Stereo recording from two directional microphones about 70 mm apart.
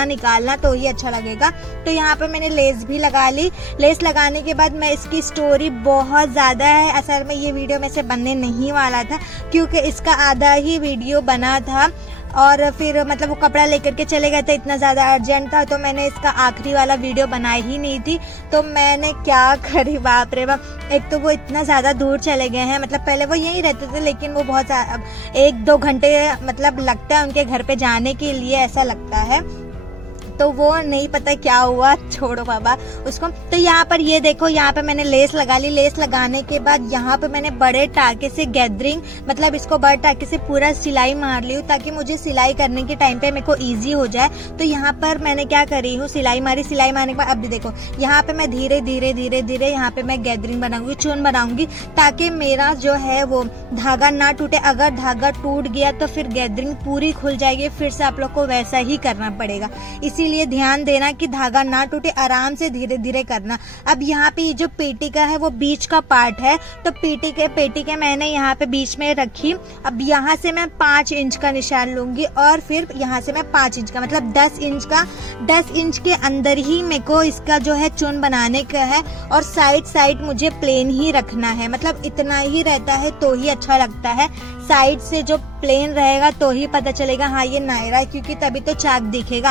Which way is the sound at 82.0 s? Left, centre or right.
Right.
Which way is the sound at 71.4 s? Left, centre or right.
Right.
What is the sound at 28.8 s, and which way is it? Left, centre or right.
Speech, right.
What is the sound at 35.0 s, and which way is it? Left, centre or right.
Speech, right.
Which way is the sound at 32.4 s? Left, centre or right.
Right.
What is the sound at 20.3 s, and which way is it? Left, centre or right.
Speech, centre.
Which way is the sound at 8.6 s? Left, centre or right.
Right.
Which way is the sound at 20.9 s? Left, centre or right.
Right.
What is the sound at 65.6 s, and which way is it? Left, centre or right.
Speech, right.